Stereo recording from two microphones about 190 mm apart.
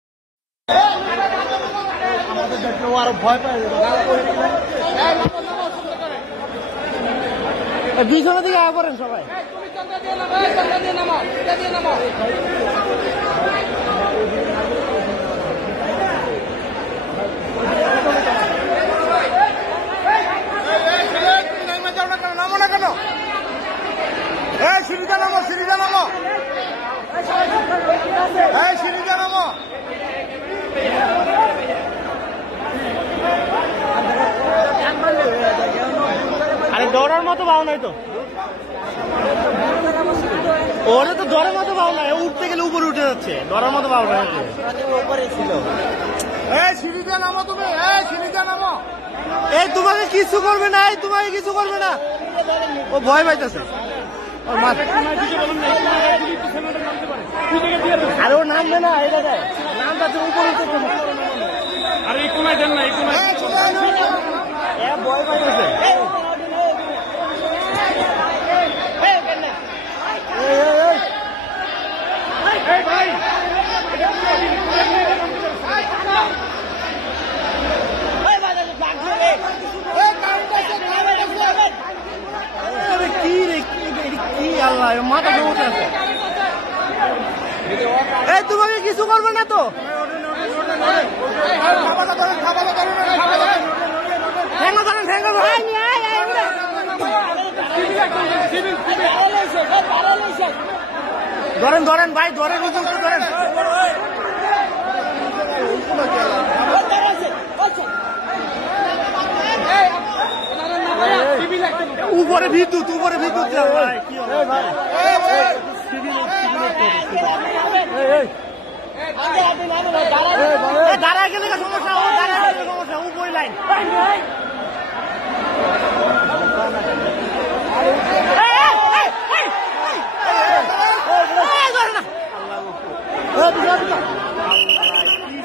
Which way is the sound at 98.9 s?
35° right (ahead or behind).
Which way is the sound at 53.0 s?
Centre (ahead or behind).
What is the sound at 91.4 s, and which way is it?
Chatter, centre (ahead or behind).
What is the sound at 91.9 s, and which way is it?
Chatter, 15° right (ahead or behind).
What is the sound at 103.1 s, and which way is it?
Speech, 10° right (ahead or behind).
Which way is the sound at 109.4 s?
Centre (ahead or behind).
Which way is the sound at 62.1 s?
Centre (ahead or behind).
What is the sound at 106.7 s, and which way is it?
Chatter, 35° right (ahead or behind).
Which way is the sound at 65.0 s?
15° left (ahead or behind).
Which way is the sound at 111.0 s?
Centre (ahead or behind).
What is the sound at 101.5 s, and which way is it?
A man's voice, 10° left (ahead or behind).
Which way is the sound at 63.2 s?
20° right (ahead or behind).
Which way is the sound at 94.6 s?
10° left (ahead or behind).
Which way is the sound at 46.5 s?
15° right (ahead or behind).